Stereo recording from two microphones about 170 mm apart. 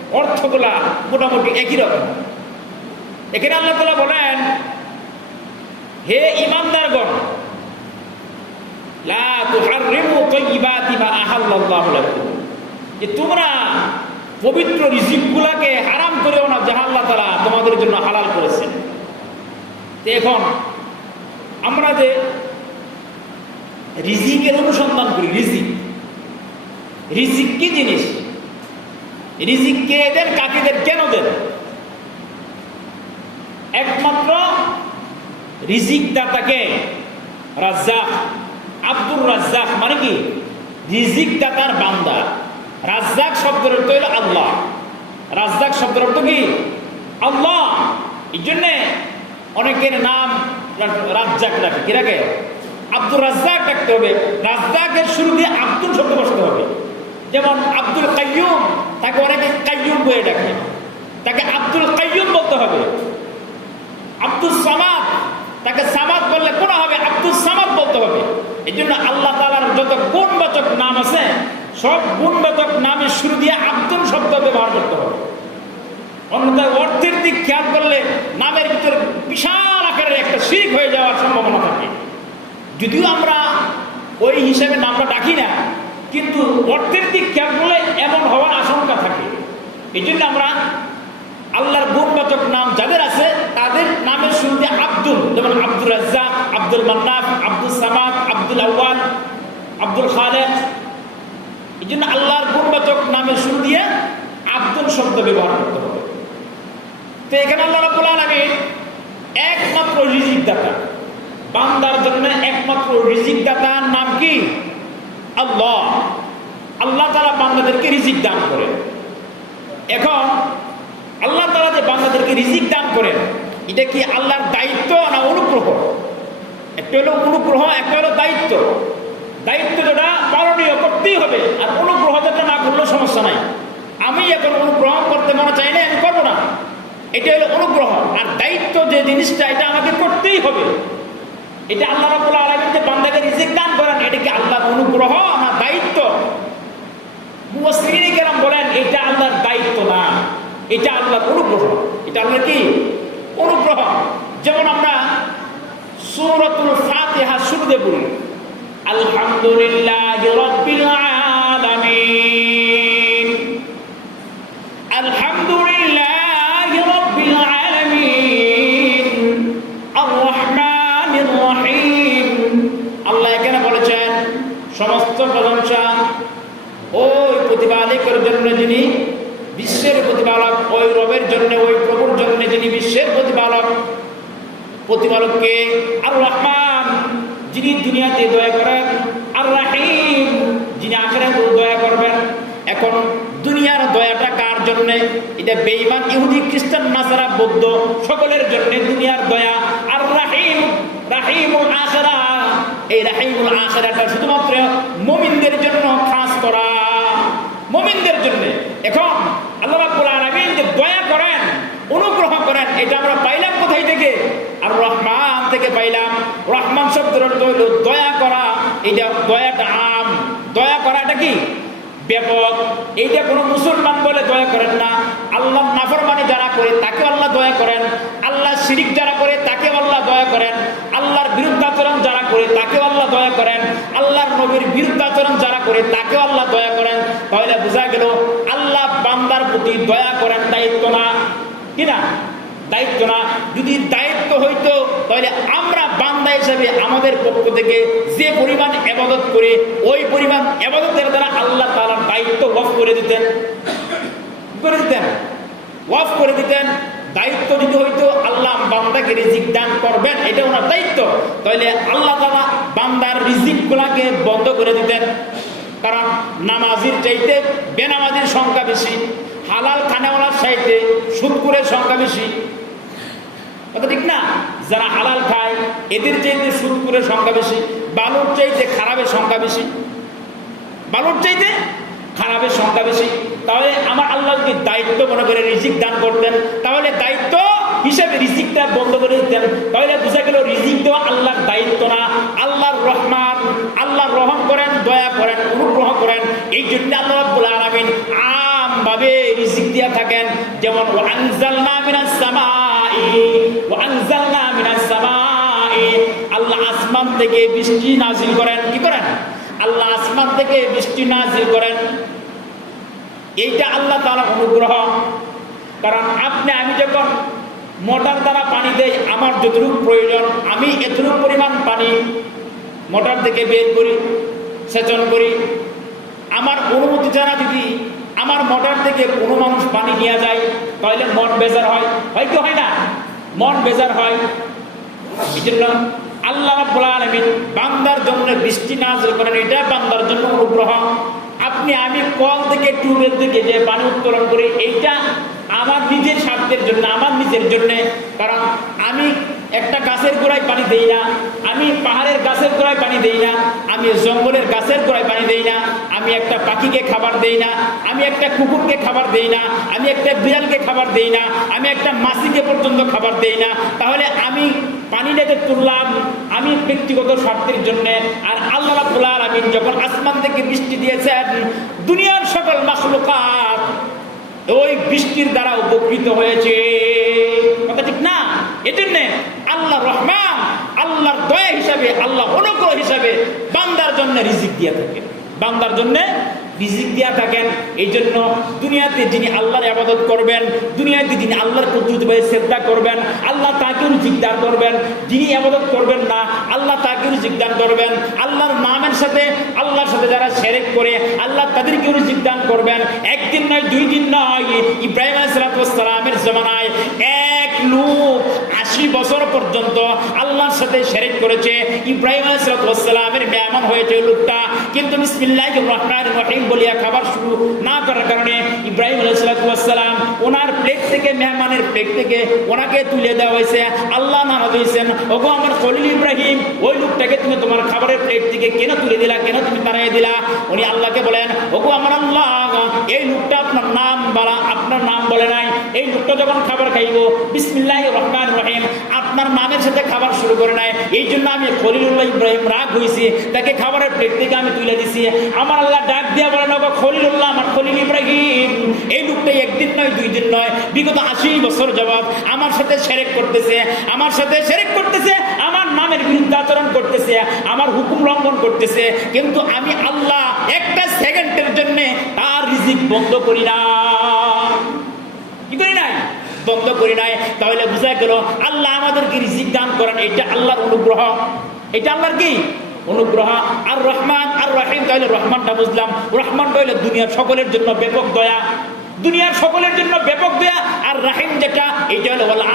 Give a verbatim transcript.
অর্থগুলা মোটামুটি একই রকম। এখানে আল্লাহ তাআলা বলেন, হে ঈমানদারগণ, লা তুহাররিমু তাইয়্যিবাতি মা আহাল্লাল্লাহু লাকুম, যে তোমরা পবিত্র রিজিকগুলাকে হারাম করেও না, যাহা আল্লাহ তাআলা তোমাদের জন্য হালাল করেছেন। তো এখন আমরা যে রিজিকের অনুসন্ধান করি, রিজিক রিজিক কি জিনিস, রিজিক কে দেন, কাকে দেন, কেন দেন? একমাত্র রিজিক দাতাকে রাজ্জাক, আব্দুর রাজ্জাক মানে কি রিজিক দাতার বান্দা। রাজ্জাক শব্দের অর্থ হলো আল্লাহ, রাজ্জাক শব্দের অর্থ কি আল্লাহ। এই জন্যে অনেকের নাম রাজ্জাক রাখে, কি রাখে? আব্দুর রাজ্জাক রাখতে হবে। রাজ্জাকের শুরু দিয়ে আব্দুল শব্দ বসতে হবে। যেমন আব্দুল কাইয়ুম, তাকে অনেকে কাইয়ুম বলে ডাকে, তাকে আব্দুল কাইয়ুম বলতে হবে। আব্দুল সামাদ, তাকে সামাদ বললে কোন হবে? আব্দুল সামাদ বলতে হবে। এই জন্য আল্লাহ তাআলার যত গুণবাচক নাম আছে সব গুণবাচক নামের শুরু দিয়ে আব্দুল শব্দ ব্যবহার করতে হবে। অন্যথায় অর্থের দিক খেয়াল করলে নামের ভিতরে বিশাল আকারের একটা শিরক হয়ে যাওয়ার সম্ভাবনা থাকে। যদিও আমরা ওই হিসাবে নামটা ডাকি না, কিন্তু অর্থের দিক খেয়াল করলে এমন হওয়ার আশঙ্কা থাকে। এই জন্য আমরা আল্লাহর গুণবাচক নাম যাদের আছে তাদের নামের শুরুতে আব্দুল, যেমন আব্দুর রাজ্জাক, আব্দুল মান্নাফ, আব্দুল সামাদ, আব্দুল আউয়াল, আব্দুল খালেক। এই জন্য আল্লাহর গুণবাচক নামের শুরু দিয়ে আব্দুল শব্দ ব্যবহার করতে হবে। তো এখানে আল্লাহ রাব্বুল আলামিন একমাত্র রিজিক দাতা, বান্দার জন্য একমাত্র রিজিক দাতার নাম কি? আল্লাহ। আল্লাহ তাআলা বান্দাদেরকে রিজিক দান করেন। এখন আল্লাহ তাআলা যে বান্দাদেরকে রিজিক দান করেন, এটা কি আল্লাহর দায়িত্ব না অনুগ্রহ? একটা হলো অনুগ্রহ, একটা হলো দায়িত্ব। দায়িত্ব যেটা পালনীয় করতেই হবে, আর অনুগ্রহ যেটা না করলেও সমস্যা নাই। আমি এখন অনুগ্রহ করতে মনে চাই না, আমি করবো না, এটা হলো অনুগ্রহ। আর দায়িত্ব যে জিনিসটা, এটা আমাকে করতেই হবে। এটা আল্লাহ রাব্বুল আলামিন যে বান্দাকে রিজিক দান করেন, এটা কি আল্লাহর অনুগ্রহ না দায়িত্ব? মুফাসসিরিন কেরাম বলেন এটা আল্লাহর দায়িত্ব না, এটা আল্লাহর অনুগ্রহ। এটা আল্লাহর কি? অনুগ্রহ। যেমন আমরা সূরাতুল ফাতিহা শুরুতে পড়ি, আলহামদুলিল্লাহি রাব্বিল আলামিন, আলহামদুলিল্লাহি রাব্বিল আলামিন, আর রহমানির রহিম। আল্লাহ এখানে বলেছেন সমস্ত প্রশংসা ওই প্রতিপালকের জন্য যিনি বিশ্বের প্রতিপালক, ওই রবের জন্য, ওই প্রভুর জন্য যিনি বিশ্বের প্রতিপালক। প্রতিপালককে আর রহমান, যিনি দুনিয়াতে দয়া করেন, আর রাহিম, যিনি আখিরাতেও দয়া করবেন। এখন দুনিয়ার দয়াটা কার জন্য? এটা বেঈমান ইহুদি, খ্রিস্টান, নাসারা, বৌদ্ধ সকলের জন্য দুনিয়ার দয়া। আর রাহিম, রাহিমুল আখিরা, এই রাহিমুল আখিরাটা শুধুমাত্র মুমিনদের জন্য খাস করা, মুমিনদের জন্য। এখন আল্লাহ রাব্বুল আলামিন যে দয়া করেন, অনুগ্রহ করেন, এটা আমরা পাইলাম কোথায় থেকে? আর রহমান থেকে পাইলাম। রহমান শব্দের অর্থ হলো দয়া করা। এটা দয়াটা আম, দয়া করাটা কি ব্যাপক। এইটা কোনো মুসলমান বলে দয়া করেন না। আল্লাহ নাফরমানি যারা করে তাকে আল্লাহ দয়া করেন, আল্লাহ শিরিক যারা করে তাকে আল্লাহ দয়া করেন, আল্লাহর বিরুদ্ধাচরণ যারা করে তাকে আল্লাহ দয়া করেন, আল্লাহর নবীর বিরুদ্ধাচরণ যারা করে তাকে আল্লাহ দয়া করেন। তাহলে বোঝা গেল আল্লাহ বান্দার প্রতি দয়া করেন দায়িত্ব না, কি না? দায়িত্ব না। যদি দায়িত্ব হইতো তাহলে আমরা বান্দা হিসেবে আমাদের পক্ষ থেকে যে পরিমাণ ইবাদত করি, ওই পরিমাণ ইবাদতের দ্বারা আল্লাহ তাআলার দায়িত্ব ওয়াফ করে দিতেন, করে দিতেন। ওয়াফ করে দিতেন। দায়িত্ব যদি হইতো আল্লাহ বান্দাকে রিজিক দান করবেন, এটা ওনার দায়িত্ব, তাহলে আল্লাহ তাআলা বান্দার রিজিক গুলাকে বন্ধ করে দিতেন। কারণ নামাজির চাইতে বেনামাজির সংখ্যা বেশি, হালাল খানাওয়ালার চাইতে সুদখোরের সংখ্যা বেশি, কথা ঠিক না? যারা হালাল খায় এদের চাইতে সুদখোরের সংখ্যা বেশি, বালুর চাইতে খারাপের সংখ্যা বেশি, বালুর চাইতে খারাপের সংখ্যা বেশি। তাহলে আমার আল্লাহ যদি দায়িত্ব মনে করে রিজিক দান করতেন, তাহলে দায়িত্ব হিসেবে রিজিকটা বন্ধ করে দিতেন। তাহলে বুঝা গেল রিজিক দেওয়া আল্লাহর দায়িত্ব না, আল্লাহর রহমান। আল্লাহ রহম করেন, দয়া করেন, অনুগ্রহ করেন। এই জন্য আল্লাহ রাব্বুল আলামিন আম ভাবে রিজিক দিয়া থাকেন। যেমন আনজালনা মিনাস সামাই ওয়া আনজালনা মিনাস সামাই, আল্লাহ আসমান থেকে বৃষ্টি নাজিল করেন। কি করেন? আল্লাহ আসমান থেকে বৃষ্টি নাজিল করেন। এইটা আল্লাহ তাআলার অনুগ্রহ। কারণ আপনি আমি যখন মোটর দ্বারা পানি দেই, আমার যতটুকু প্রয়োজন আমি এতটুকু পরিমাণ পানি মোটর থেকে বের করি, সেচন করি। আমার অনুমতি ছাড়া যদি আমার মোটর থেকে কোনো মানুষ পানি নিয়ে যায়, তাহলে মন বেজার হয়, হয় কি হয় না? মন বেজার হয়। এই জন্য আল্লাহ রাব্বুল আলামিন বান্দার জন্য বৃষ্টি নাযিল করেন, এটা বান্দার জন্য অনুগ্রহ। আপনি আমি কল থেকে টিউবওয়েল থেকে যে পানি উত্তোলন করি, এইটা আমার নিজের স্বার্থের জন্য, আমার নিজের জন্য। কারণ আমি একটা গাছের গোড়ায় পানি দেই না, আমি পাহাড়ের গাছের গোড়ায় পানি দেই না, আমি জঙ্গলের গাছের গোড়ায় পানি দেই না, আমি একটা পাখিকে খাবার দেই না, আমি একটা কুকুরকে খাবার দেই না, আমি একটা বিড়ালকে খাবার দেই না, আমি একটা মাছিকে পর্যন্ত খাবার দেই না। তাহলে আমি পানিটাকে তুললাম আমি ব্যক্তিগত স্বার্থের জন্য। আর আল্লাহ রাব্বুল আলামিন যখন আসমান থেকে বৃষ্টি দিয়েছেন, দুনিয়ার সকল মাখলুকাত ওই বৃষ্টির দ্বারা উপকৃত হয়েছে, কথা ঠিক না? এজন্য আল্লাহ রহমান, আল্লাহর দয়া হিসাবে, আল্লাহ অনুগ্রহ হিসাবে বান্দার জন্য রিজিক দিয়ে থাকেন, বান্দার জন্য রিজিক দিয়া থাকেন। এই জন্য দুনিয়াতে যিনি আল্লাহর ইবাদত করবেন, দুনিয়াতে যিনি আল্লাহর কুদরতে সিজদা করবেন, আল্লাহ তাকে রিজিক দান করবেন। যিনি ইবাদত করবেন না, আল্লাহ তাকে রিজিক দান করবেন। আল্লাহর নামের সাথে আল্লাহর সাথে যারা শিরক করে, আল্লাহ তাদেরকে রিজিক দান করবেন। একদিন নয়, দুই দিন নয়, ইব্রাহিম আলাইহিস সালামের জামানায় এক লোক আশি বছর পর্যন্ত আল্লাহর সাথে শিরক করেছে। ইব্রাহিম আলাইহিস সালামের মেহমান হয়েছে লোকটা, কিন্তু বিসমিল্লাহির রহমানির রহিম বলিয়া খাবার শুরু না করার কারণে ইব্রাহিম আলাইহিস সালাম ওনার প্লেট থেকে, মেহমানের প্লেট থেকে ওনাকে তুলে দেওয়া হয়েছে। আল্লাহ নারাজ হয়েছেন, ওগো আমার খলিল ইব্রাহিম, ওই লোকটাকে তুমি তোমার খাবারের প্লেট থেকে কেন তুলে দিলা, কেন তুমি তাড়াইয়া দিলা? উনি আল্লাহকে বলেন, ওগো আমার আল্লাহ, এই লোকটা আপনার নাম বলা, আপনার নাম বলে নাই। এই লোকটা যখন খাবার খাইব বিসমিল্লাহির রহমানির রহিম আপনার নামের সাথে খাবার শুরু করে নাই, এই জন্য আমি খলিলুল্লাহ ইব্রাহিম রাগ হয়েছি, তাকে খাবারের প্লেট থেকে আমি তুলে দিছি। আমার আল্লাহ ডাক দিয়া বলেন, ওগো খলিলুল্লাহ, আমার খলিল ইব্রাহিম, এই লোকটাই একদিন নয়, দুই দিন নয়, বিগত আশি বছর যাবত আমার সাথে শিরক করতেছে, আমার সাথে শিরক করতেছে, আমার নামের বিরুদ্ধে আচরণ করতেছে, আমার হুকুম লঙ্ঘন করতেছে, কিন্তু আমি আল্লাহ একটা সেকেন্ডের জন্য তার রিজিক বন্ধ করি না। কি করি নাই? বন্ধ করি নাই। তাহলে বুঝা গেল আল্লাহ আমাদেরকে রিজিক দান করেন, এটা আল্লাহর অনুগ্রহ, এটা আল্লাহর কি অনুগ্রহ। আর রহমান আর রহিম, তাহলে রহমানটা বুঝলাম, রহমানটা হইলে দুনিয়ার সকলের জন্য ব্যাপক দয়া, দুনিয়ার সকলের জন্য ব্যাপক দয়া। আর রাহিম যেটা, এটা হলো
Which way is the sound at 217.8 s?
45° right (ahead or behind).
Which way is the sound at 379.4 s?
50° right (ahead or behind).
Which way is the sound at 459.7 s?
50° right (ahead or behind).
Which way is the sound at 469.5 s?
40° right (ahead or behind).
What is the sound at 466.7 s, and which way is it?
A man's voice, 50° right (ahead or behind).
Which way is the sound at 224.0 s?
45° right (ahead or behind).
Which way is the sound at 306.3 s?
45° right (ahead or behind).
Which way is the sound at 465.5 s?
45° right (ahead or behind).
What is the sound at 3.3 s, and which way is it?
A man's voice, 50° right (ahead or behind).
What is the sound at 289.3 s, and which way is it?
A woman's voice, 45° right (ahead or behind).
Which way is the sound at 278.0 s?
45° right (ahead or behind).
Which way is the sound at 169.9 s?
45° right (ahead or behind).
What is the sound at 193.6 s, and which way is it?
A man's voice, 45° right (ahead or behind).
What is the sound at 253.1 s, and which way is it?
A man's voice, 45° right (ahead or behind).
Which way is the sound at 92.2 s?
45° right (ahead or behind).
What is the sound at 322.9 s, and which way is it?
A man's voice, 45° right (ahead or behind).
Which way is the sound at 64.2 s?
45° right (ahead or behind).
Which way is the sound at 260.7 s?
45° right (ahead or behind).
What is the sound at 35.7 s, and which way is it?
A woman's voice, 45° right (ahead or behind).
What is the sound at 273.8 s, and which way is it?
A man's voice, 45° right (ahead or behind).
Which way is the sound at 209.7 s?
50° right (ahead or behind).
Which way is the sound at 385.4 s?
40° right (ahead or behind).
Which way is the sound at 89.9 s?
45° right (ahead or behind).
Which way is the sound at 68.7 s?
45° right (ahead or behind).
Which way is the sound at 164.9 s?
45° right (ahead or behind).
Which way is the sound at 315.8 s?
50° right (ahead or behind).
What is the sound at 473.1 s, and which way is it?
A man's voice, 45° right (ahead or behind).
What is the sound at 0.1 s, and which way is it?
A man's voice, 45° right (ahead or behind).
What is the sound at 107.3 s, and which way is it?
A man's voice, 45° right (ahead or behind).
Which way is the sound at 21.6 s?
50° right (ahead or behind).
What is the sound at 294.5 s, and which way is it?
A woman's voice, 45° right (ahead or behind).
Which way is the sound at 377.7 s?
40° right (ahead or behind).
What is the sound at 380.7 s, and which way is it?
A man's voice, 50° right (ahead or behind).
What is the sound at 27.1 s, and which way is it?
A woman's voice, 45° right (ahead or behind).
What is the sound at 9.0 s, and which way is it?
A man's voice, 50° right (ahead or behind).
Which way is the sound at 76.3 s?
45° right (ahead or behind).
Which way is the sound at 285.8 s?
50° right (ahead or behind).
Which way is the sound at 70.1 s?
40° right (ahead or behind).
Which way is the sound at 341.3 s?
45° right (ahead or behind).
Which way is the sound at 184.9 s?
45° right (ahead or behind).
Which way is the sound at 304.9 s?
40° right (ahead or behind).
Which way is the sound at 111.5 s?
45° right (ahead or behind).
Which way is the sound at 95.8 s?
45° right (ahead or behind).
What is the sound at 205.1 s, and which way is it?
A man's voice, 45° right (ahead or behind).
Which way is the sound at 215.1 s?
45° right (ahead or behind).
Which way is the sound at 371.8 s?
45° right (ahead or behind).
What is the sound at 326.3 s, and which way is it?
A man's voice, 45° right (ahead or behind).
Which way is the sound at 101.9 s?
45° right (ahead or behind).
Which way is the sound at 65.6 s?
45° right (ahead or behind).